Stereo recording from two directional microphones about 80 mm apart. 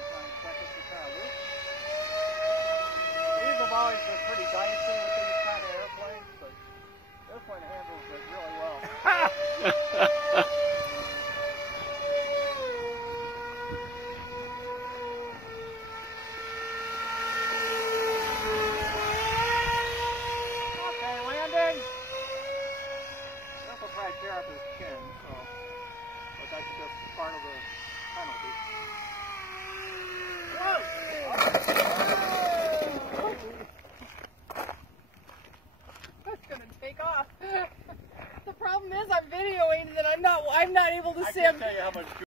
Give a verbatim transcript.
These have always been pretty dicey with these kind of airplanes, but this one handles it really well. Okay, landing. This will probably tear up his chin, so but that's just part of the penalty. Whoa! That's gonna take off. The problem is I'm videoing and I'm not I'm not able to see him. I can't tell you how much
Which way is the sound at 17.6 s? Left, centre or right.
Left.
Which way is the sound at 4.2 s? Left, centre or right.
Left.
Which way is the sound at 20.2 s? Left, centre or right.
Left.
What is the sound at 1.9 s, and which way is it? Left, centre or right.
Vehicle, left.